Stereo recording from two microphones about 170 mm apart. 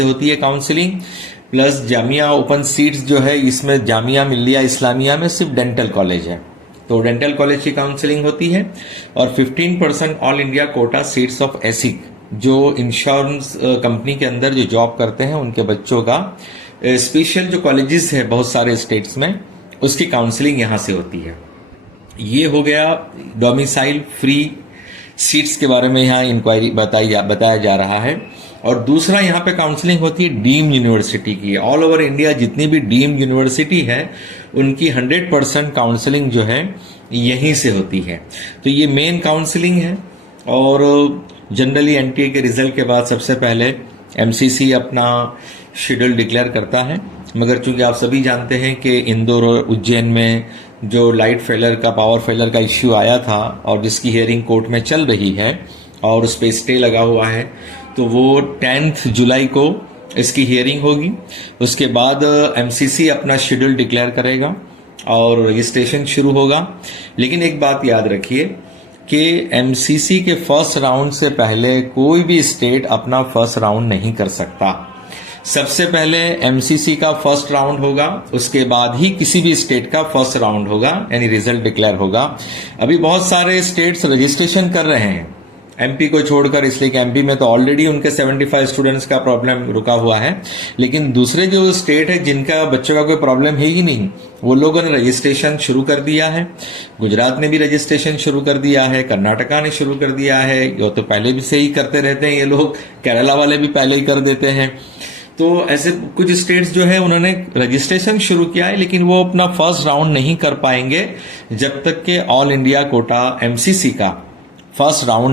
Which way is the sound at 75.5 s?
40° right (ahead or behind).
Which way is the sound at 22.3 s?
50° right (ahead or behind).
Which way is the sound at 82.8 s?
40° right (ahead or behind).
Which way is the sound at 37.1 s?
45° right (ahead or behind).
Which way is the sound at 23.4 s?
40° right (ahead or behind).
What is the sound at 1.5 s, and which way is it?
Speech, 45° right (ahead or behind).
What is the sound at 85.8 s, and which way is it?
Speech, 40° right (ahead or behind).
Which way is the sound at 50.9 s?
45° right (ahead or behind).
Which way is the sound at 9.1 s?
30° right (ahead or behind).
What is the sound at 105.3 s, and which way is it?
Speech, 55° right (ahead or behind).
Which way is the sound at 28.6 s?
45° right (ahead or behind).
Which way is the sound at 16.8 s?
45° right (ahead or behind).